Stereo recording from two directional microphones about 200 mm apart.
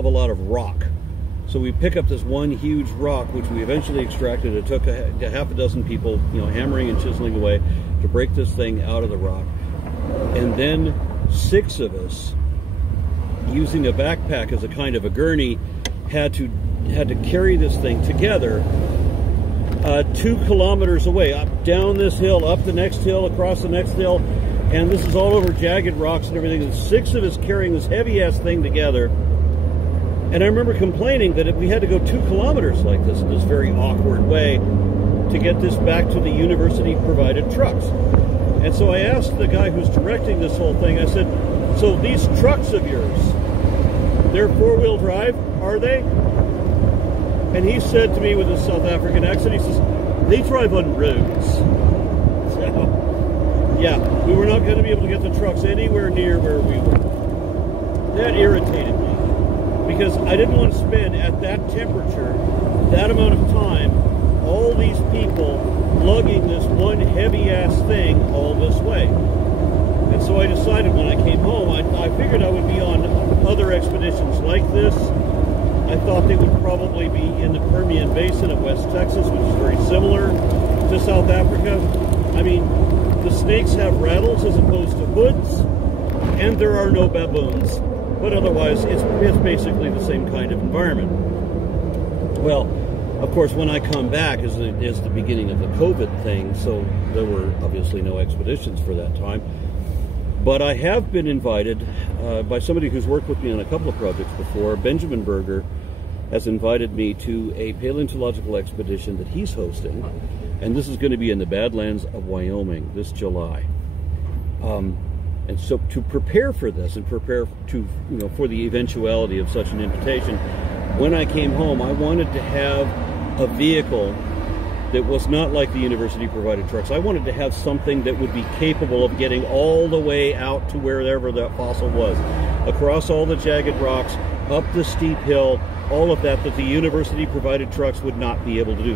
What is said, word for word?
a lot of rock. So we pick up this one huge rock, which we eventually extracted. It took a, a half a dozen people, you know, hammering and chiseling away to break this thing out of the rock. And then six of us, using a backpack as a kind of a gurney, had to had to carry this thing together uh, two kilometers away, up down this hill, up the next hill, across the next hill, and this is all over jagged rocks and everything. And six of us carrying this heavy-ass thing together. And I remember complaining that if we had to go two kilometers like this in this very awkward way to get this back to the university-provided trucks. And so I asked the guy who's directing this whole thing, I said, so these trucks of yours, they're four-wheel drive, are they? And he said to me with a South African accent, he says, they drive on roads. So, yeah, we were not going to be able to get the trucks anywhere near where we were. That irritated me, because I didn't want to spend at that temperature, that amount of time, all these people lugging this one heavy-ass thing all this way. And so I decided when I came home, I, I figured I would be on other expeditions like this. I thought they would probably be in the Permian Basin of West Texas, which is very similar to South Africa. I mean, the snakes have rattles as opposed to hoods, and there are no baboons. But otherwise, it's, it's basically the same kind of environment. Well, of course, when I come back is the, is the beginning of the COVID thing, so there were obviously no expeditions for that time. But I have been invited uh, by somebody who's worked with me on a couple of projects before. Benjamin Berger has invited me to a paleontological expedition that he's hosting, and this is going to be in the Badlands of Wyoming this July. Um, and so to prepare for this and prepare to, you know, for the eventuality of such an invitation, when I came home, I wanted to have a vehicle that was not like the university-provided trucks. I wanted to have something that would be capable of getting all the way out to wherever that fossil was, across all the jagged rocks, up the steep hill, all of that that the university-provided trucks would not be able to do.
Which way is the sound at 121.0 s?
10° left (ahead or behind).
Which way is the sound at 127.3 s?
10° left (ahead or behind).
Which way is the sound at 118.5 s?
5° left (ahead or behind).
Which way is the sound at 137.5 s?
5° left (ahead or behind).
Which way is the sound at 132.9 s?
5° left (ahead or behind).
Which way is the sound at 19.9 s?
10° left (ahead or behind).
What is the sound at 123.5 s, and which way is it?
Speech, 5° left (ahead or behind).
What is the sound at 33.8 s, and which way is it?
Speech, 10° left (ahead or behind).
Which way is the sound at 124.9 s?
5° left (ahead or behind).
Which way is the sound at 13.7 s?
10° left (ahead or behind).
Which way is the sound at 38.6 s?
5° left (ahead or behind).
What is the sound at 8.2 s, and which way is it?
Speech, 10° left (ahead or behind).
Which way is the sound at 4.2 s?
10° left (ahead or behind).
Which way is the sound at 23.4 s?
10° left (ahead or behind).